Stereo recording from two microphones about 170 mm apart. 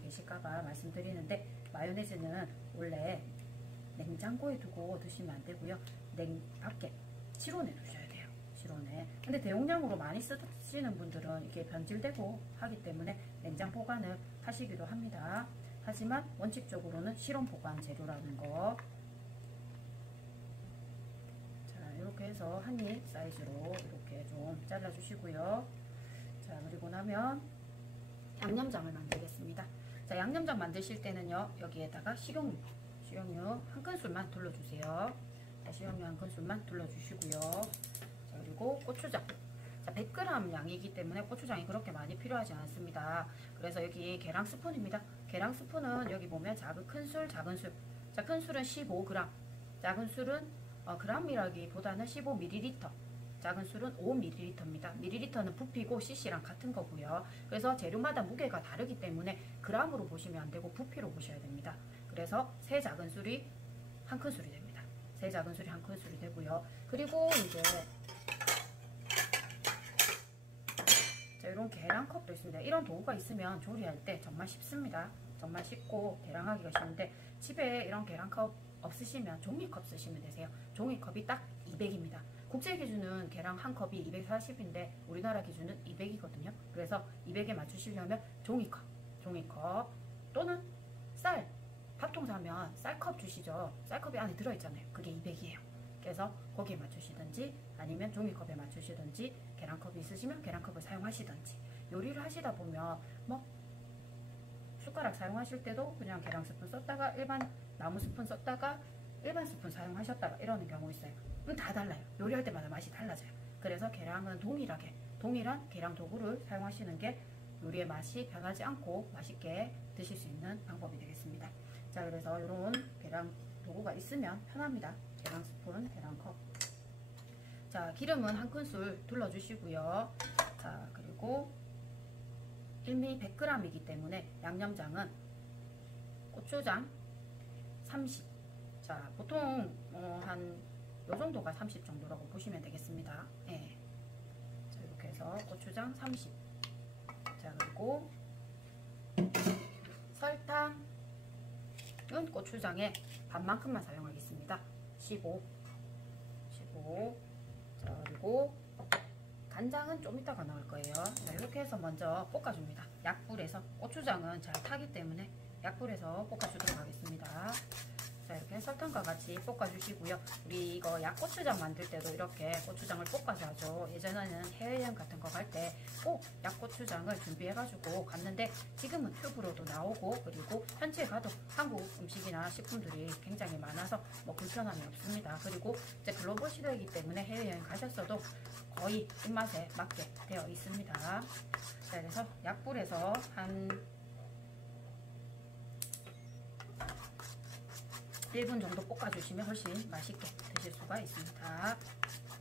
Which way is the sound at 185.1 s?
20° left (ahead or behind).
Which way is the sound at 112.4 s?
5° right (ahead or behind).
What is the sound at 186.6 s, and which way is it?
Speech, 10° left (ahead or behind).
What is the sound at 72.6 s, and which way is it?
A woman's voice, 10° right (ahead or behind).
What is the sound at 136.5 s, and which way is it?
Speech, 10° right (ahead or behind).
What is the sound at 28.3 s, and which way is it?
A woman's voice, 15° right (ahead or behind).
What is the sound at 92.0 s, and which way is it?
Speech, 10° right (ahead or behind).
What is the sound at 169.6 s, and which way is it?
Music, 20° left (ahead or behind).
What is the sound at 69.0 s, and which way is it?
Cutlery, 45° right (ahead or behind).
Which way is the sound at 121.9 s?
10° right (ahead or behind).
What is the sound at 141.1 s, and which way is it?
Speech, 5° right (ahead or behind).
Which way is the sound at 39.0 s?
10° right (ahead or behind).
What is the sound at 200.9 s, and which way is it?
Speech, 5° left (ahead or behind).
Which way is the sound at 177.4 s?
15° left (ahead or behind).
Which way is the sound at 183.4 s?
5° left (ahead or behind).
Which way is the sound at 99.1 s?
10° right (ahead or behind).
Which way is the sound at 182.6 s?
20° left (ahead or behind).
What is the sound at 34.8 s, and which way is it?
A woman's voice, 20° left (ahead or behind).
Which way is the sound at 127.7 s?
5° right (ahead or behind).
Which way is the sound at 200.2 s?
20° left (ahead or behind).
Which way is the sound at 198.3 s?
5° left (ahead or behind).